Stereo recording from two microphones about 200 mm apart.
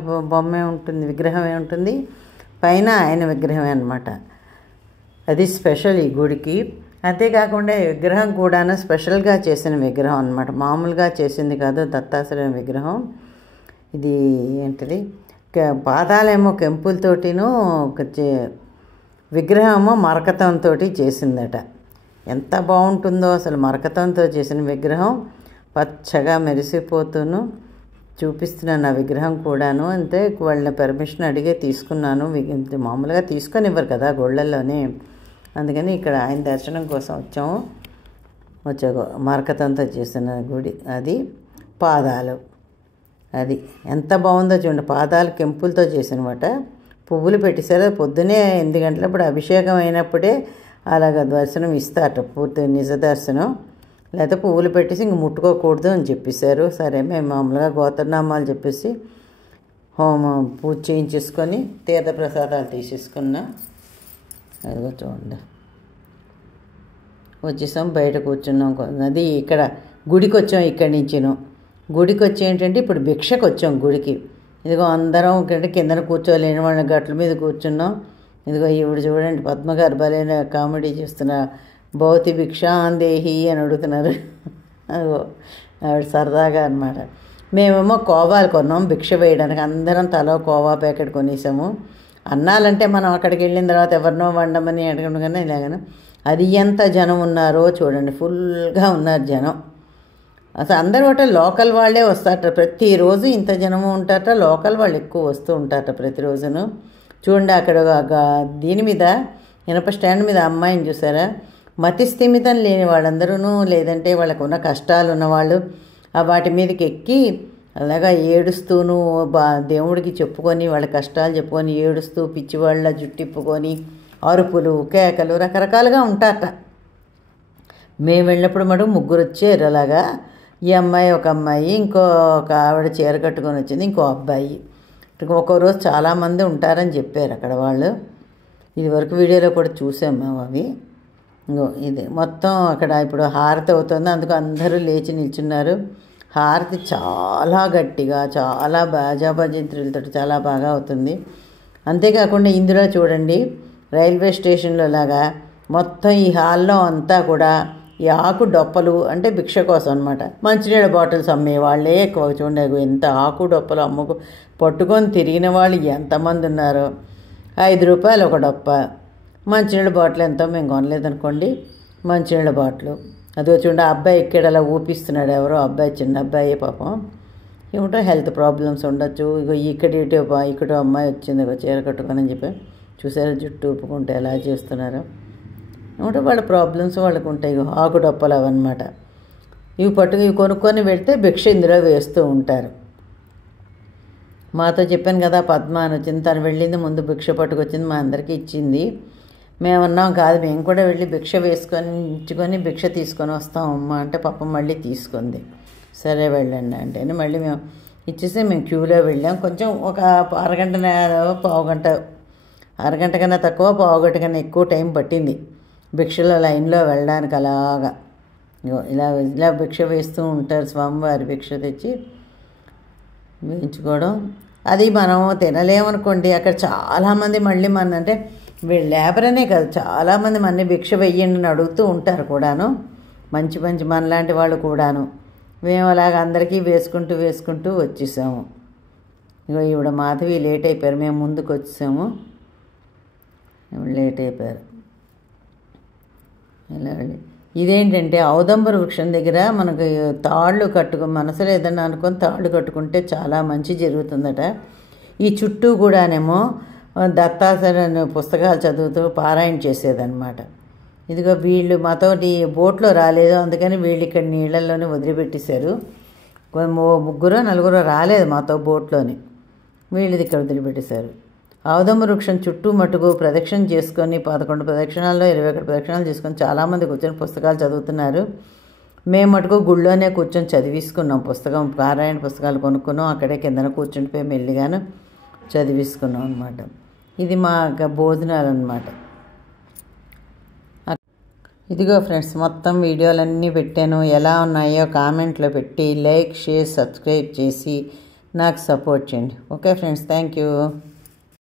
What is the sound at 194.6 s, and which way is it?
A woman's voice, 20° left (ahead or behind).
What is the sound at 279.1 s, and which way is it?
Speech, 20° left (ahead or behind).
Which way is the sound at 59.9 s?
15° left (ahead or behind).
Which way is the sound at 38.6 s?
15° left (ahead or behind).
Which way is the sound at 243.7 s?
20° left (ahead or behind).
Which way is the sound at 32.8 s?
10° left (ahead or behind).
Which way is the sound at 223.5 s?
20° left (ahead or behind).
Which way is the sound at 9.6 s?
15° left (ahead or behind).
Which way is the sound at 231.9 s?
20° left (ahead or behind).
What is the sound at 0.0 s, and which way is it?
A woman's voice, 15° left (ahead or behind).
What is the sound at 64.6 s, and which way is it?
A woman's voice, 20° left (ahead or behind).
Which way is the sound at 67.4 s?
15° left (ahead or behind).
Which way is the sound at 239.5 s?
20° left (ahead or behind).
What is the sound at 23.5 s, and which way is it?
A woman's voice, 15° left (ahead or behind).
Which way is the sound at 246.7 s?
20° left (ahead or behind).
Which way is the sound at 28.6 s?
10° left (ahead or behind).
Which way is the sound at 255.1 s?
20° left (ahead or behind).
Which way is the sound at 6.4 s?
65° left (ahead or behind).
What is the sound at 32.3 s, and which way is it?
A woman's voice, 20° left (ahead or behind).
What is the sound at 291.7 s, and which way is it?
Speech, 20° left (ahead or behind).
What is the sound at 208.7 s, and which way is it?
A woman's voice, 20° left (ahead or behind).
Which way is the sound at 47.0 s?
15° left (ahead or behind).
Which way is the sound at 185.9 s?
15° left (ahead or behind).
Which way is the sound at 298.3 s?
20° left (ahead or behind).